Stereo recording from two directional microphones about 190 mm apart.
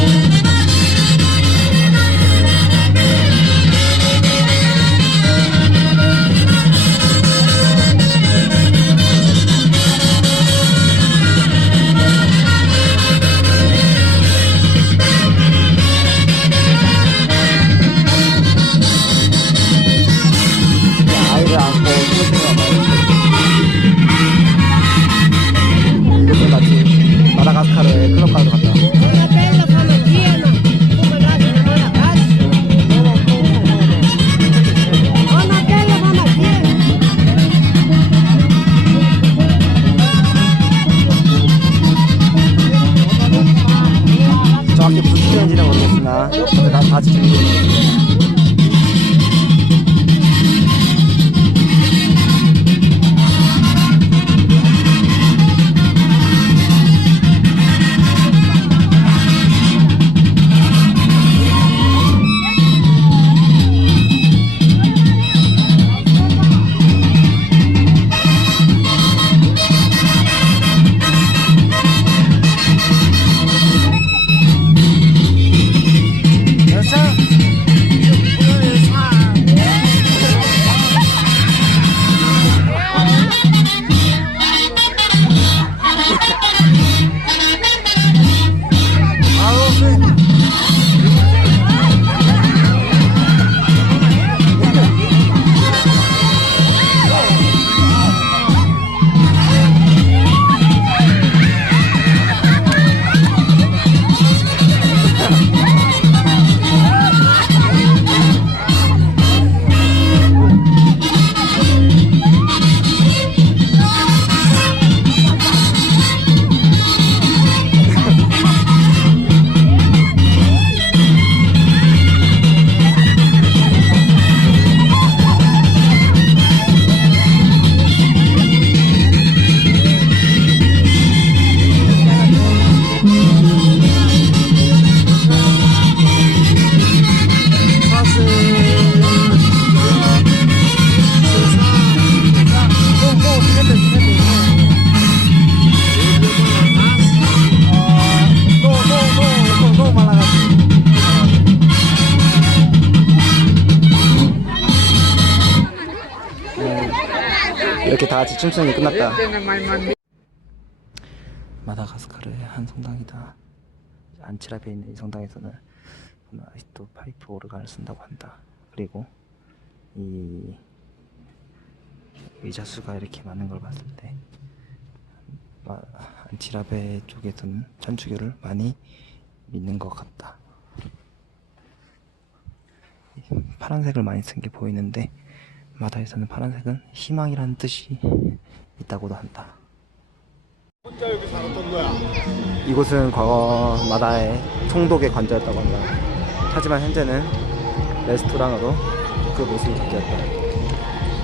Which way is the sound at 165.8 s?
15° right (ahead or behind).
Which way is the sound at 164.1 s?
Centre (ahead or behind).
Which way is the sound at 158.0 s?
30° right (ahead or behind).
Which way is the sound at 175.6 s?
35° right (ahead or behind).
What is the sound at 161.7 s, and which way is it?
Speech, 30° right (ahead or behind).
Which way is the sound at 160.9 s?
5° right (ahead or behind).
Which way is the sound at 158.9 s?
55° left (ahead or behind).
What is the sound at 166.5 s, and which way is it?
Speech, 10° right (ahead or behind).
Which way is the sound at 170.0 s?
10° left (ahead or behind).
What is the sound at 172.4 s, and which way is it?
Speech, centre (ahead or behind).